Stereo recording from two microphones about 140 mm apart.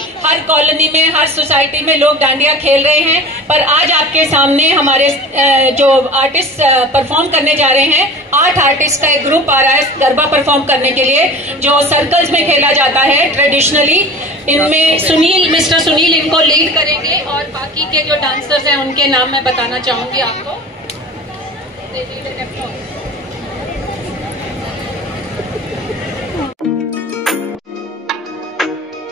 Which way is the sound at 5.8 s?
55° right (ahead or behind).